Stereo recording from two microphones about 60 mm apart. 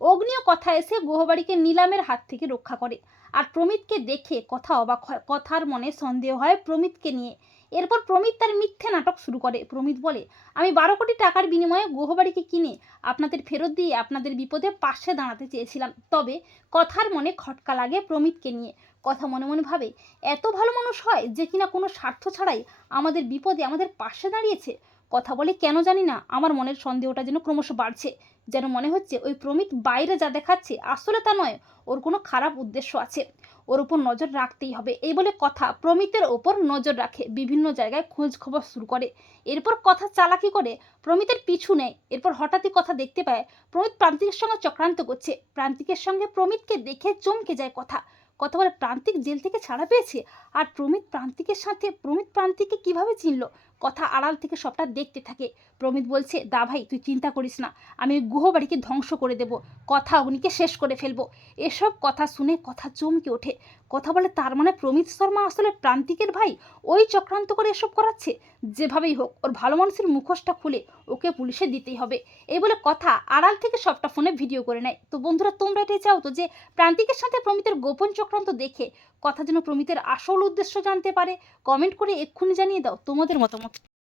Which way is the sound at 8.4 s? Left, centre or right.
Left.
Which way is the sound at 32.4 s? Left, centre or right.
Left.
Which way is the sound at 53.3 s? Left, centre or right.
Left.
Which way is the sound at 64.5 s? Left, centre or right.
Centre.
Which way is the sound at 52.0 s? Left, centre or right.
Centre.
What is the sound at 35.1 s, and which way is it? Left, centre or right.
Speech, left.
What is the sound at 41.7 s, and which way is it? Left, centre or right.
Speech, centre.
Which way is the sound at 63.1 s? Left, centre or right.
Left.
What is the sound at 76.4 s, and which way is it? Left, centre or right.
Speech, left.